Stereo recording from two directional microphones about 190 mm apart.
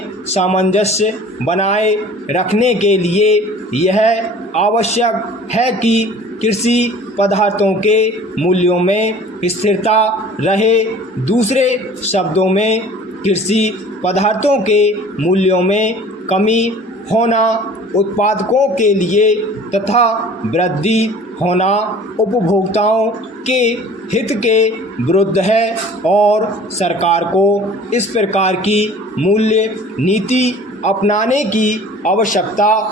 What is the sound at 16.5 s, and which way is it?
A man's voice, 35° left (ahead or behind).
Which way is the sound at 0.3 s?
35° left (ahead or behind).